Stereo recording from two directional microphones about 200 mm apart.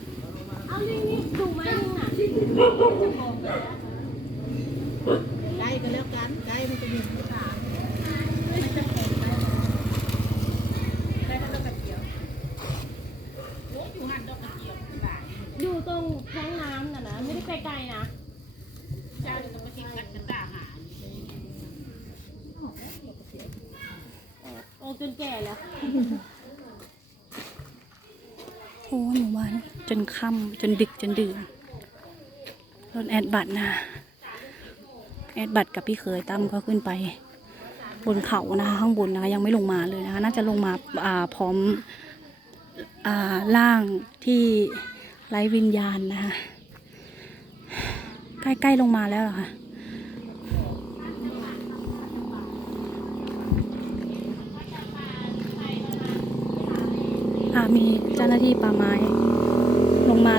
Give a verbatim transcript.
เอานี่นี่ดูไหมนี่น่ะจะมองกันใกล้กันแล้วกันใกล้มันจะมีผู้ชายมันจะแข็งไปใกล้แล้วกระเจียวโอ้อยู่หันดอกกระเจียวอยู่ตรงแท้งน้ำน่ะนะไม่ได้ไปไกลนะเจ้าจะไปกินกัดกระตาหาโอ้จนแก่แล้วโอ้หมู่บ้านจนค่ำจนดึกจนดื่นรถแอดบัตรนะแอดบัตรกับพี่เคยตั้มก็ขึ้นไปบนเขานะคะข้างบนนะคะยังไม่ลงมาเลยนะคะน่าจะลงมาอ่าพร้อมอ่าร่างที่ไร้วิญญาณนะคะใกล้ๆลงมาแล้วเหรอคะมีเจ้าหน้าที่ป่าไม้ลงมา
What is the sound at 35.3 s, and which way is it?
Speech, 5° left (ahead or behind).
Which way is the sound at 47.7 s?
5° left (ahead or behind).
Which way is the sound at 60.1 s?
25° left (ahead or behind).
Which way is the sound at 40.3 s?
5° left (ahead or behind).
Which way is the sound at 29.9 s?
10° left (ahead or behind).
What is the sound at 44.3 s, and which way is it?
Speech, 15° left (ahead or behind).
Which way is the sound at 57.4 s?
10° left (ahead or behind).